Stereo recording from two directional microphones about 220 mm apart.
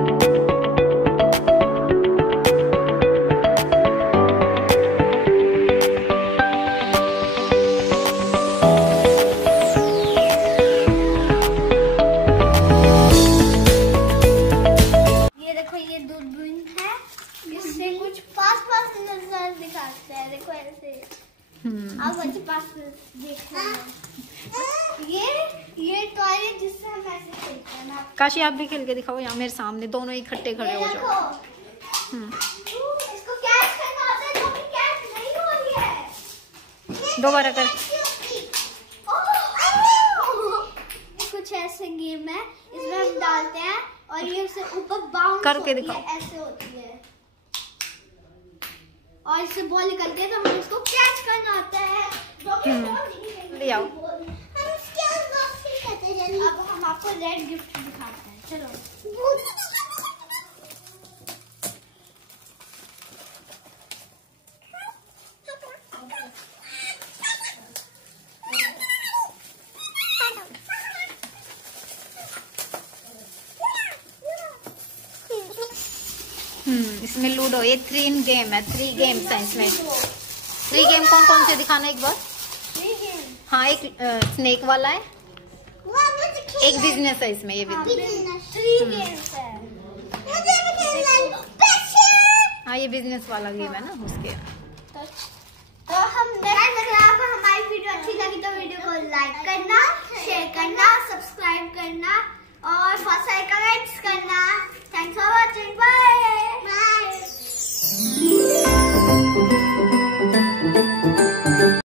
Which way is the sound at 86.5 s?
20° left (ahead or behind).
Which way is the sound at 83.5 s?
15° left (ahead or behind).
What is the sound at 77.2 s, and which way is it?
Speech, 10° left (ahead or behind).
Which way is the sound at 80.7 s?
20° left (ahead or behind).